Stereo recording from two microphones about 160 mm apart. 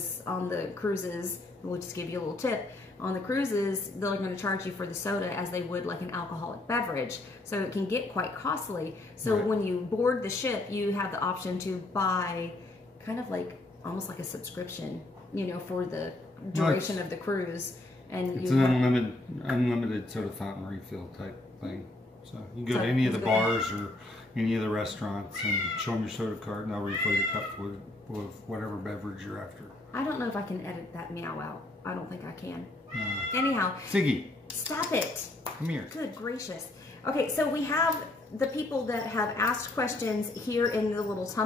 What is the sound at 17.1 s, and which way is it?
A woman's voice, 15° left (ahead or behind).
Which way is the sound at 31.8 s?
15° left (ahead or behind).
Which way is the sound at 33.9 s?
5° right (ahead or behind).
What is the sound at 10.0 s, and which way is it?
A woman's voice, 15° left (ahead or behind).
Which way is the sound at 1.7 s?
20° left (ahead or behind).